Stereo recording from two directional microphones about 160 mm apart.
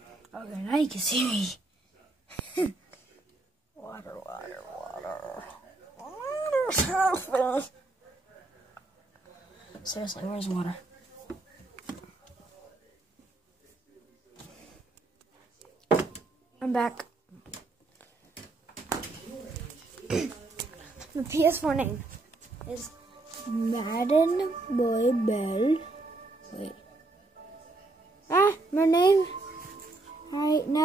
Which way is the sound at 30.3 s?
25° left (ahead or behind).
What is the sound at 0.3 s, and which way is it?
Speech, centre (ahead or behind).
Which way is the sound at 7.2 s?
10° left (ahead or behind).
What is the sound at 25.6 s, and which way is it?
Speech, 30° left (ahead or behind).